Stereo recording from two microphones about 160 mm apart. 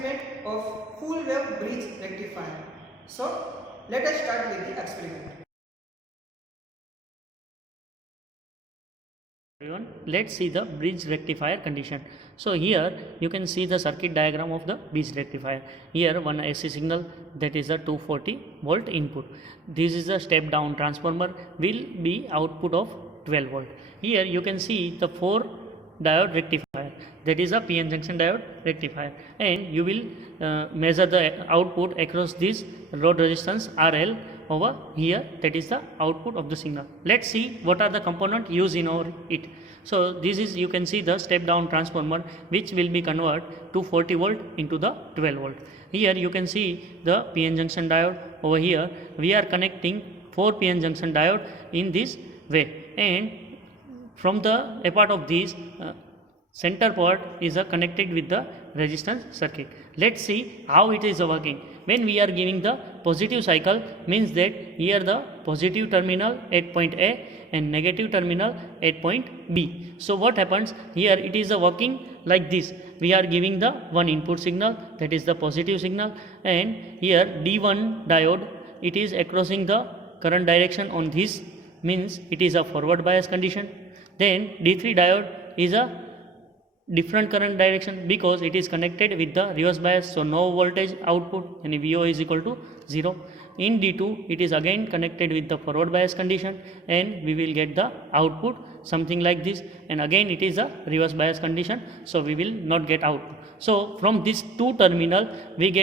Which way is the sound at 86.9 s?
45° right (ahead or behind).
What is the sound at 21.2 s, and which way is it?
A man's voice, 35° right (ahead or behind).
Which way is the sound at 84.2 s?
45° right (ahead or behind).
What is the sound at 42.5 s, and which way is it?
A man's voice, 40° right (ahead or behind).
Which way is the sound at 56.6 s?
45° right (ahead or behind).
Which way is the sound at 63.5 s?
40° right (ahead or behind).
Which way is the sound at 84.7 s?
45° right (ahead or behind).